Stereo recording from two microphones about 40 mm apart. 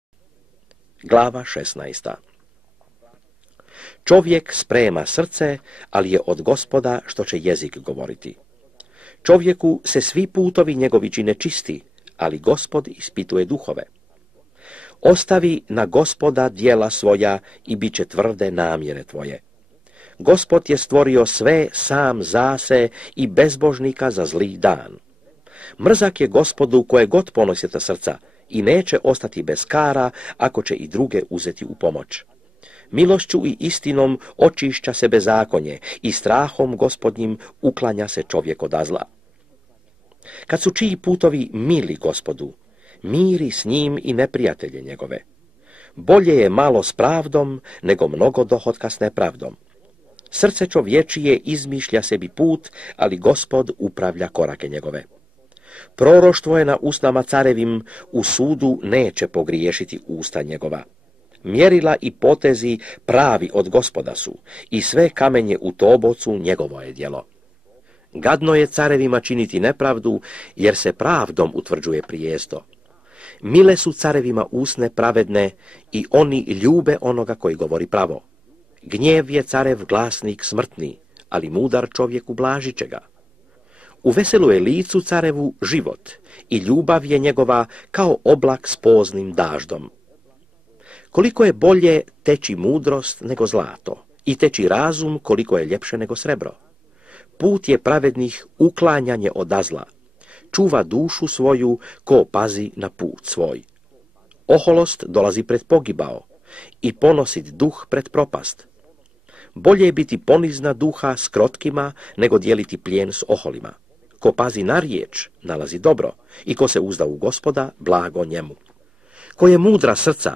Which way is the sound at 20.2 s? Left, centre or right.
Right.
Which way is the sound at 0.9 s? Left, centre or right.
Right.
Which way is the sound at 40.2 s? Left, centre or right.
Right.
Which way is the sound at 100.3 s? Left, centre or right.
Right.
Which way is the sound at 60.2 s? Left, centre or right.
Right.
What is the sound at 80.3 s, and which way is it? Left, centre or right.
Speech, right.